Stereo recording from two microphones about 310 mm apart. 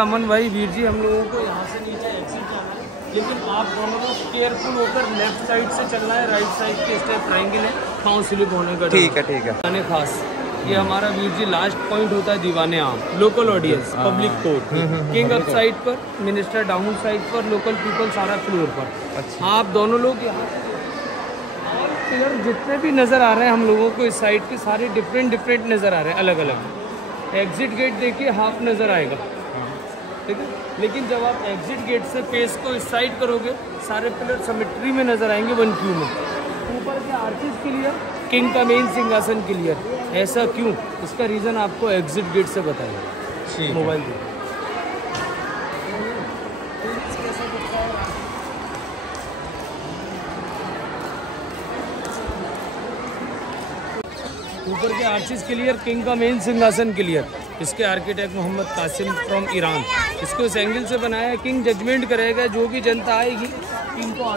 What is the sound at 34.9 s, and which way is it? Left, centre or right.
Speech, centre.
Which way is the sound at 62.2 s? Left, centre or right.
Right.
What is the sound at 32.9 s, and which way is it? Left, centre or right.
Speech, centre.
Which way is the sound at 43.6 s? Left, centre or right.
Centre.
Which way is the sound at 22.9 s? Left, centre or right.
Centre.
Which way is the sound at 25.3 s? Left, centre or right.
Right.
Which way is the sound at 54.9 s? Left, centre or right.
Centre.